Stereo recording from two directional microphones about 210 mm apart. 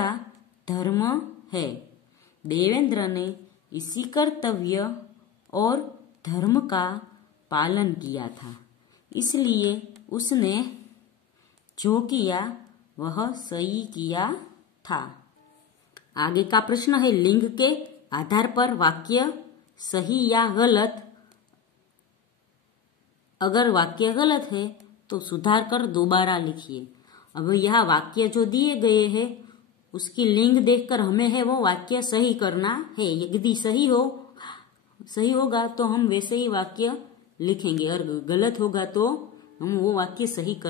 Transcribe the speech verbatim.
धर्म है। देवेंद्र ने इसी कर्तव्य और धर्म का पालन किया था, इसलिए उसने जो किया वह सही किया था। आगे का प्रश्न है, लिंग के आधार पर वाक्य सही या गलत। अगर वाक्य गलत है तो सुधार कर दोबारा लिखिए। अब यह वाक्य जो दिए गए हैं उसकी लिंग देखकर हमें है वो वाक्य सही करना है। यदि सही हो सही होगा तो हम वैसे ही वाक्य लिखेंगे और गलत होगा तो हम वो वाक्य सही कर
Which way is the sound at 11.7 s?
20° left (ahead or behind).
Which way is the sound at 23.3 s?
20° left (ahead or behind).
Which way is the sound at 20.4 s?
20° left (ahead or behind).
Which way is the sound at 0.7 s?
20° left (ahead or behind).